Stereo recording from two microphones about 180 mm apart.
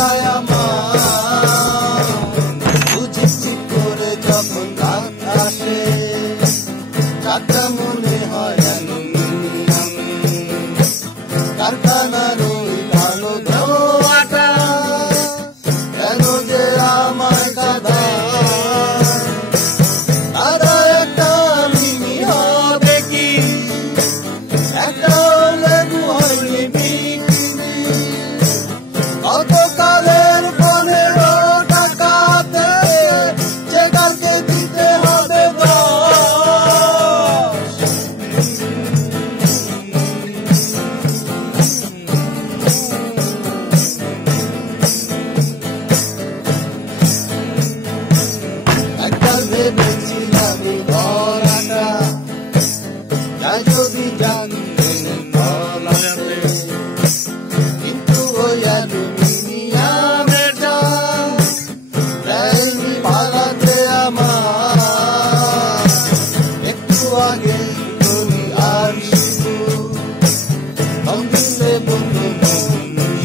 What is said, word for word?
বুঝেছি করে যখন রাত আসে চাকা মনে হয় কারখানার ওই কালো ধোঁয়াটা কেন যে আমায় কাঁদায় তারা একটা মিনি হবে কি একটা লেবু হয়নি বিক্রি গতকালের পনেরো টাকাতে যে কালকে দিতে হবে ভেবেছিলাম গলাটা যাই যদি জানতেন গলাতে কিন্তু ওই অ্যালুমিনিয়ামের দেয়নি পালাতে আমার একটু আগে তুমি আর শিশু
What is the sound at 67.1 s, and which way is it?
Music, 20° left (ahead or behind).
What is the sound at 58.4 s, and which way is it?
Music, 20° left (ahead or behind).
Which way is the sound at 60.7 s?
25° left (ahead or behind).